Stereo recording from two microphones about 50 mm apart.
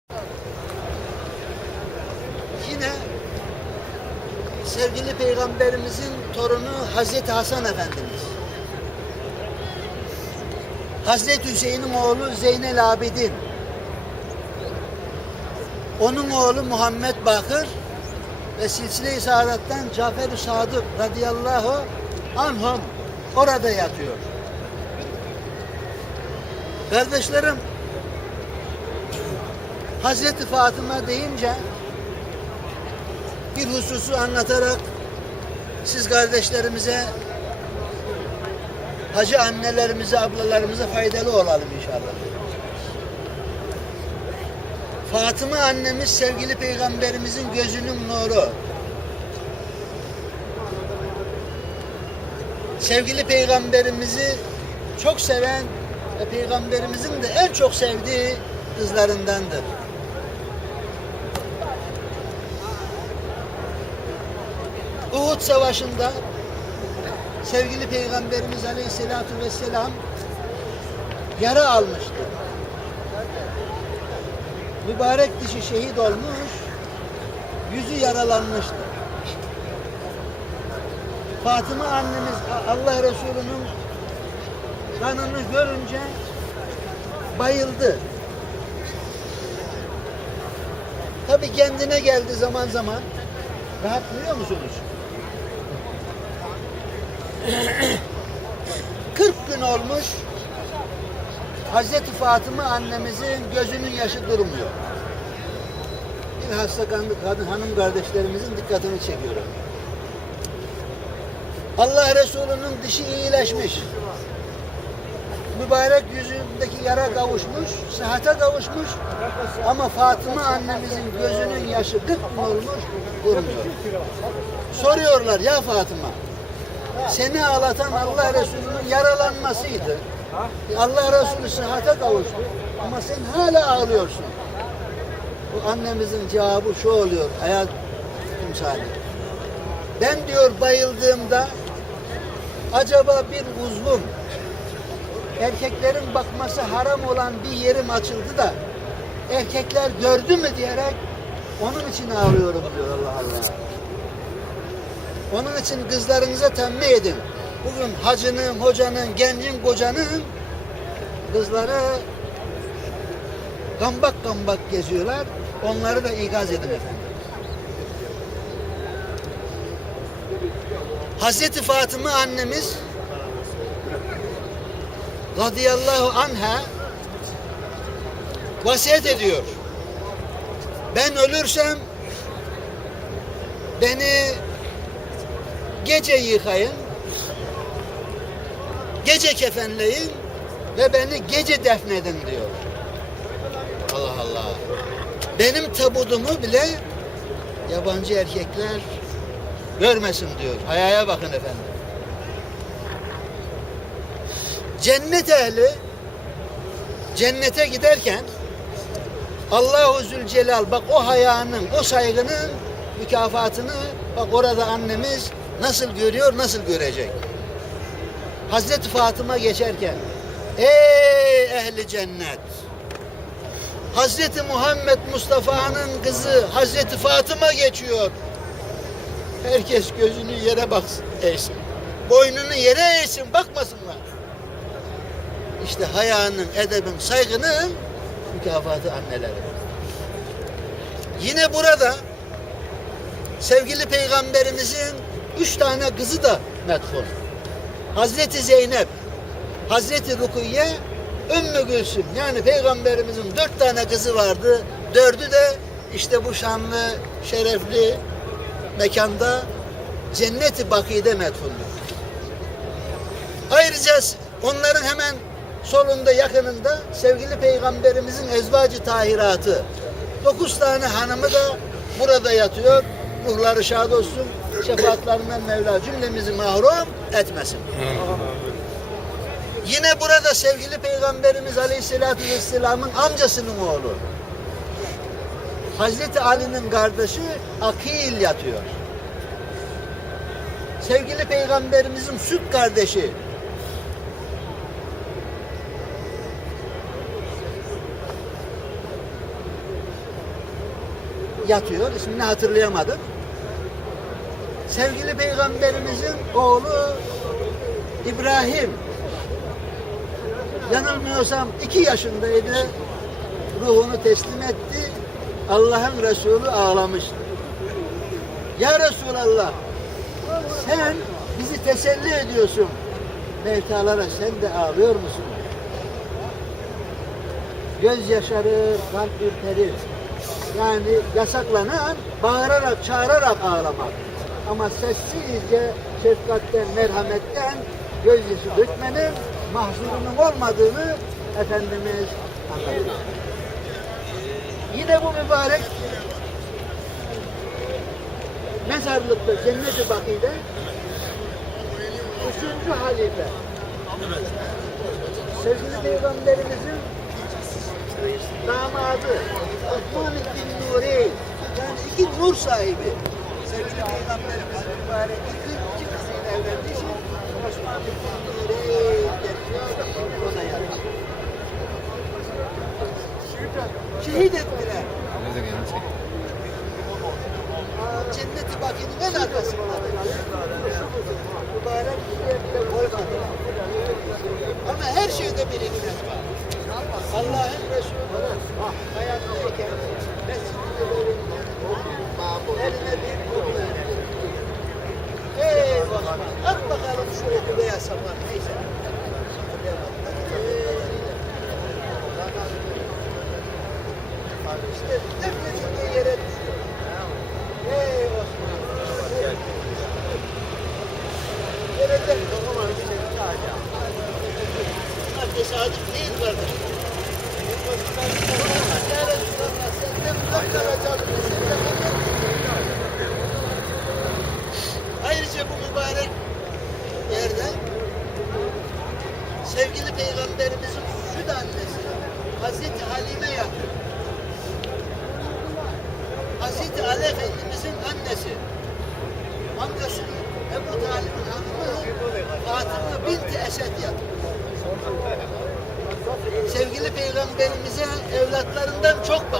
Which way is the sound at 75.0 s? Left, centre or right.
Left.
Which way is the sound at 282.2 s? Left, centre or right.
Centre.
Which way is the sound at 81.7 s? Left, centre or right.
Centre.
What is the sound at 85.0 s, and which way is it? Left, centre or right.
Speech, left.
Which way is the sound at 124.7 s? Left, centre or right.
Right.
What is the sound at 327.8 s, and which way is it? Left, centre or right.
Speech, right.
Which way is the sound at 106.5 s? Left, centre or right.
Right.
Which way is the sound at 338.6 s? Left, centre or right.
Right.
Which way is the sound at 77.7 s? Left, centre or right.
Left.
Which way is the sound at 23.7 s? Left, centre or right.
Centre.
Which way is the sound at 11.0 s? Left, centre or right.
Right.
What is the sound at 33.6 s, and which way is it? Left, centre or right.
A man's voice, right.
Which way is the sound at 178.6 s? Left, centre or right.
Centre.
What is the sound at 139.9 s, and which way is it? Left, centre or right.
Speech, right.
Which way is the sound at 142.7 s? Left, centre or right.
Right.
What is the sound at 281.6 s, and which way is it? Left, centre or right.
Speech, centre.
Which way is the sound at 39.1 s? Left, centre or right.
Right.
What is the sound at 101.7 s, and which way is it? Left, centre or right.
Speech, right.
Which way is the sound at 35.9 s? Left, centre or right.
Right.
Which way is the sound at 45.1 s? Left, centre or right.
Right.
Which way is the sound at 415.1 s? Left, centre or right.
Centre.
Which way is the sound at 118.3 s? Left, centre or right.
Right.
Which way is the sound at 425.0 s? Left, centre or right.
Centre.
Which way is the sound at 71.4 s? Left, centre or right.
Left.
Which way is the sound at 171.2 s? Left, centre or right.
Centre.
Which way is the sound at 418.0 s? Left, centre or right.
Centre.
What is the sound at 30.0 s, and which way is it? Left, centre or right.
A man's voice, right.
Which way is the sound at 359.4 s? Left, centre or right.
Centre.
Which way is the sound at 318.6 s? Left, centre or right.
Right.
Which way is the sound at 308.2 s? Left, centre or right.
Right.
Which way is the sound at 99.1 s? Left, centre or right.
Right.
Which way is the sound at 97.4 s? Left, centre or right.
Right.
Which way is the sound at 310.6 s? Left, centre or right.
Right.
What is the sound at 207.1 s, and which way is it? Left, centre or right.
A man's voice, centre.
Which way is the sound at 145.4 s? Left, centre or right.
Right.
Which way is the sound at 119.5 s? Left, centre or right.
Right.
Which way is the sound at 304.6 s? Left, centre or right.
Right.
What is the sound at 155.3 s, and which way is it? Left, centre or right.
Speech, right.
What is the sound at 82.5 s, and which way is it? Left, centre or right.
Speech, centre.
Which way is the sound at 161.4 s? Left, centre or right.
Right.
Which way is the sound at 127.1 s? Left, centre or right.
Right.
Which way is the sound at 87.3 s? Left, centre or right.
Centre.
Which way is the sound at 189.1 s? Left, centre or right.
Centre.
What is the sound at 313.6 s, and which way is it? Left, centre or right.
Speech, right.